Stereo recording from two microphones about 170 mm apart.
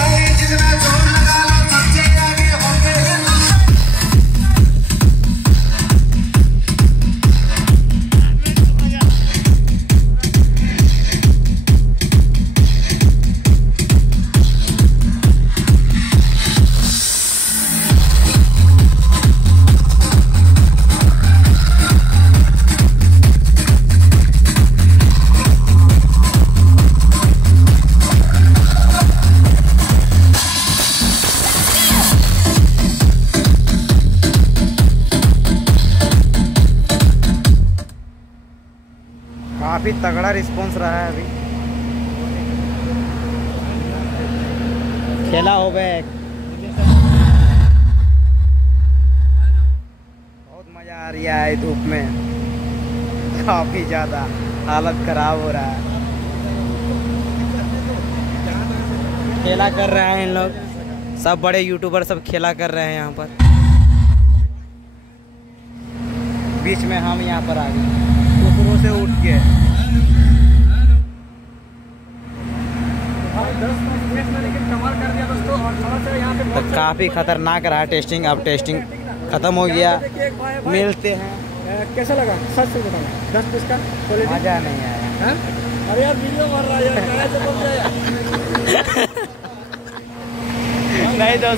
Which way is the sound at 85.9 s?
45° left (ahead or behind).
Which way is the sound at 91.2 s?
15° right (ahead or behind).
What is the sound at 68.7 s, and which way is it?
Vehicle, 15° left (ahead or behind).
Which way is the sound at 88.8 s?
40° left (ahead or behind).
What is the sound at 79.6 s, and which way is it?
Speech, 25° left (ahead or behind).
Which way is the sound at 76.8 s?
15° left (ahead or behind).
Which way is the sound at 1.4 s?
10° right (ahead or behind).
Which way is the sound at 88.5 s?
25° left (ahead or behind).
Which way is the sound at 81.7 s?
50° left (ahead or behind).